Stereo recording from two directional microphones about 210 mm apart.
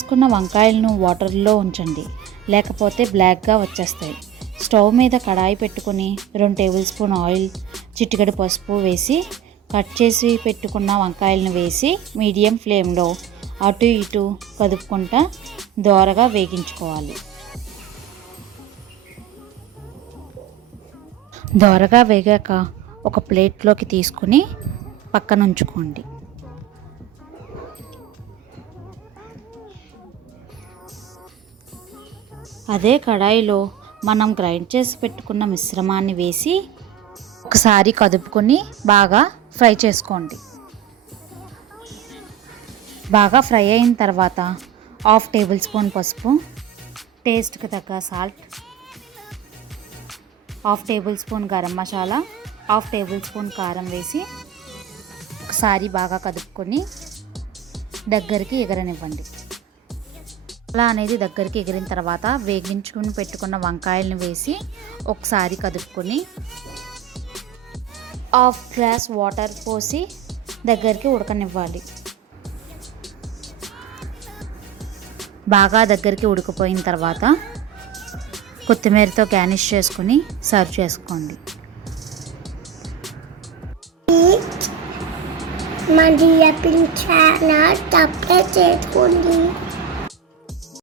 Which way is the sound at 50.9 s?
20° right (ahead or behind).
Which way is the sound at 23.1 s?
40° right (ahead or behind).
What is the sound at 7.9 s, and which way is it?
Speech, 30° right (ahead or behind).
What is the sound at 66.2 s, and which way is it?
Music, centre (ahead or behind).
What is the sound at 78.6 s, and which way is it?
Speech, 35° right (ahead or behind).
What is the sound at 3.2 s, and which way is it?
Speech, 35° right (ahead or behind).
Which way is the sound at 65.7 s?
Centre (ahead or behind).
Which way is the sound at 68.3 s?
30° right (ahead or behind).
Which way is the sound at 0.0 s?
25° right (ahead or behind).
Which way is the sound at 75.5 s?
30° right (ahead or behind).